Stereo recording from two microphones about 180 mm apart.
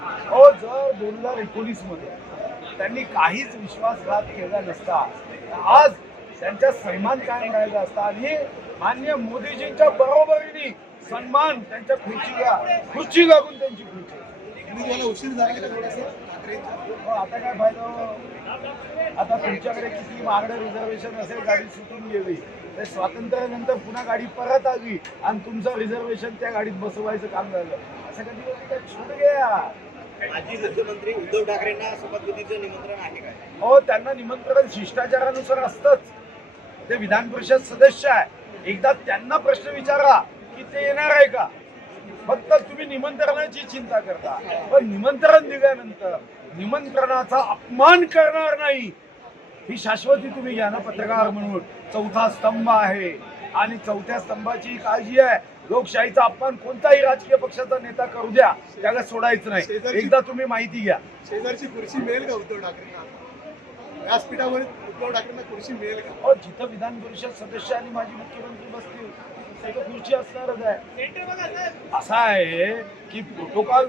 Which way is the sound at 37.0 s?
5° right (ahead or behind).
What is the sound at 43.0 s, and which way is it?
A man's voice, 5° right (ahead or behind).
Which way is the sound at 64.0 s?
55° right (ahead or behind).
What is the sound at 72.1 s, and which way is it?
A man's voice, 5° right (ahead or behind).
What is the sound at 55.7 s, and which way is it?
A man's voice, 10° right (ahead or behind).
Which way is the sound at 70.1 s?
Centre (ahead or behind).